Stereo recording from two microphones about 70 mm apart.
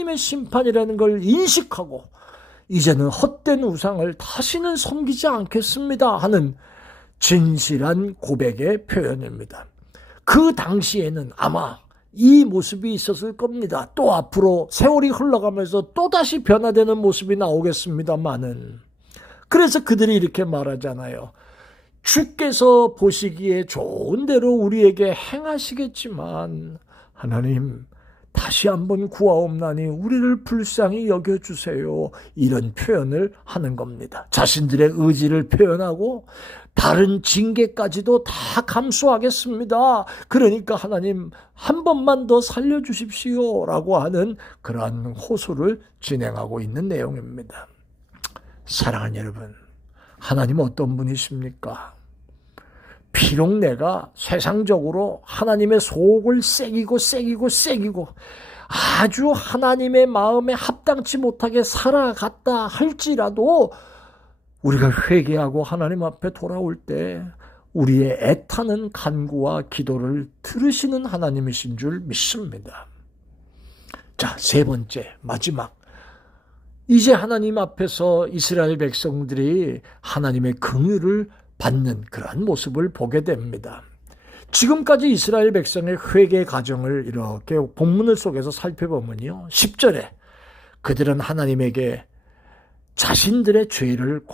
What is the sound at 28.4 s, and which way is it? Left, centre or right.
Speech, left.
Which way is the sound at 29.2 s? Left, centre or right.
Left.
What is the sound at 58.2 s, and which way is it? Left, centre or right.
Speech, left.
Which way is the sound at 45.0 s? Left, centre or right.
Left.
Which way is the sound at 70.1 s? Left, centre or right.
Left.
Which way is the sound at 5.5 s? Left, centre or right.
Left.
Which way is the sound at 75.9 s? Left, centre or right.
Left.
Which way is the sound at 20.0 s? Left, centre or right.
Left.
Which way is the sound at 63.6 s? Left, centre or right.
Left.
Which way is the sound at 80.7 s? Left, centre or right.
Left.